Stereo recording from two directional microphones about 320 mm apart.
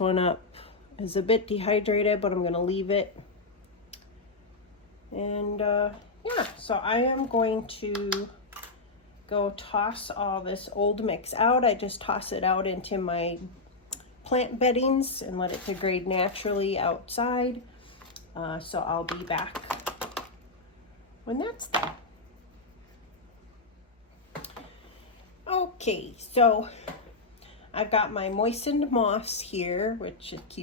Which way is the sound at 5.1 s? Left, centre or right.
Left.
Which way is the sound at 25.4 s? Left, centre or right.
Centre.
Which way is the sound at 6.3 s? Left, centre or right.
Centre.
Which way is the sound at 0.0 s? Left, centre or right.
Centre.